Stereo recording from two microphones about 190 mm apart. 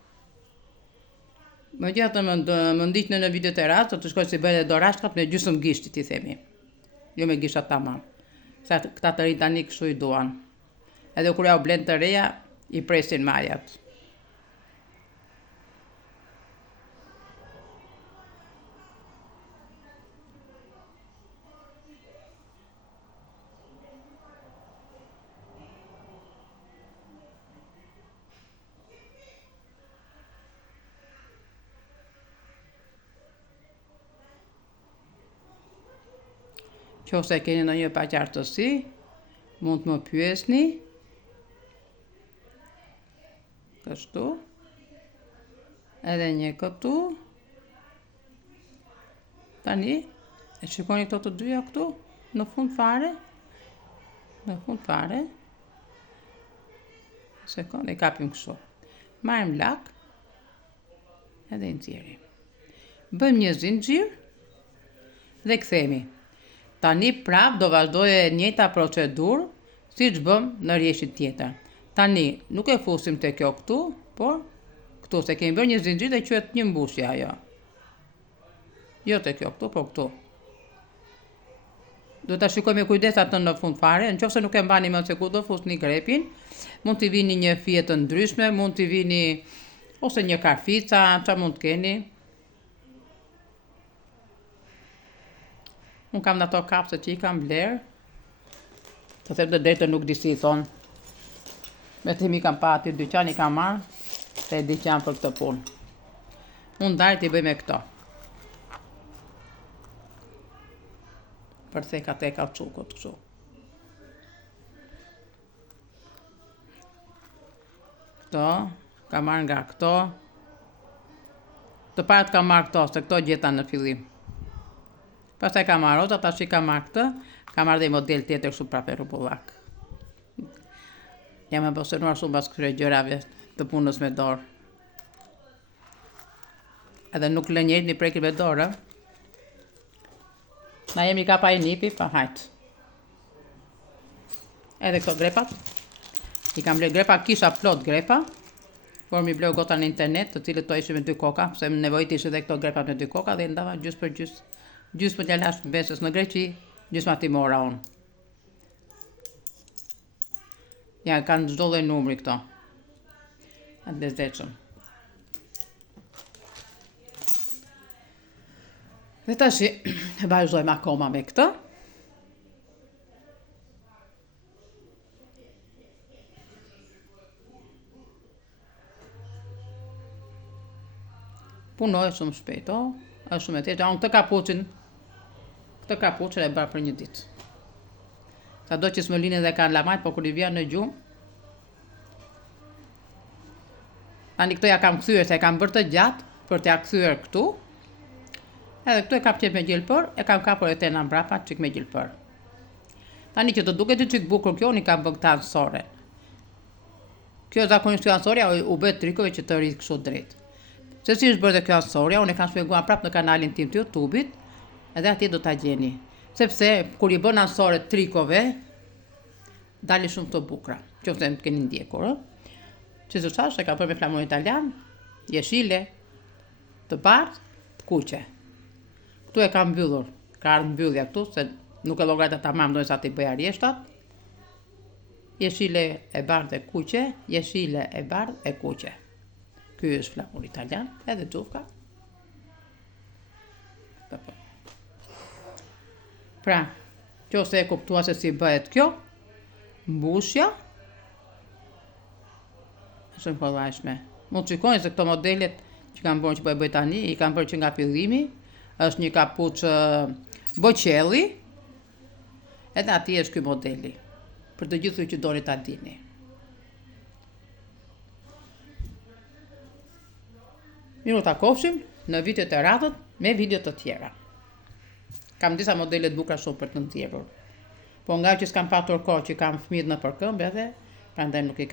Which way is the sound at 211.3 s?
60° left (ahead or behind).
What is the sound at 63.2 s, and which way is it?
Speech, 50° left (ahead or behind).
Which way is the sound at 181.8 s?
50° left (ahead or behind).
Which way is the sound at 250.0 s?
50° left (ahead or behind).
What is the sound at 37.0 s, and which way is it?
Speech, 50° left (ahead or behind).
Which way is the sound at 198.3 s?
50° left (ahead or behind).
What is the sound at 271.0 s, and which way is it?
Speech, 40° left (ahead or behind).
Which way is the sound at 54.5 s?
50° left (ahead or behind).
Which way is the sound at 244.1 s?
45° left (ahead or behind).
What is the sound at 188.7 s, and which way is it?
A woman's voice, 50° left (ahead or behind).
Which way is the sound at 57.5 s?
50° left (ahead or behind).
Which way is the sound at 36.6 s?
50° left (ahead or behind).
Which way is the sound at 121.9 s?
55° left (ahead or behind).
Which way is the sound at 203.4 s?
50° left (ahead or behind).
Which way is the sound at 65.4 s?
50° left (ahead or behind).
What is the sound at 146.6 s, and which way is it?
Speech, 55° left (ahead or behind).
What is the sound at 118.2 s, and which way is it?
Speech, 50° left (ahead or behind).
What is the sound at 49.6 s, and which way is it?
Speech, 50° left (ahead or behind).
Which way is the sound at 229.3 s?
45° left (ahead or behind).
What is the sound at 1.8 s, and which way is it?
Speech, 50° left (ahead or behind).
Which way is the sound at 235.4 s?
45° left (ahead or behind).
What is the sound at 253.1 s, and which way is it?
Speech, 50° left (ahead or behind).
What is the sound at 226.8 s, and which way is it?
Speech, 50° left (ahead or behind).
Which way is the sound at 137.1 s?
55° left (ahead or behind).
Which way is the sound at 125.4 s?
55° left (ahead or behind).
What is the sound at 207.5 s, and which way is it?
A woman's voice, 55° left (ahead or behind).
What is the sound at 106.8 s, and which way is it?
Speech, 50° left (ahead or behind).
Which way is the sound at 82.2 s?
55° left (ahead or behind).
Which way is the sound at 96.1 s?
50° left (ahead or behind).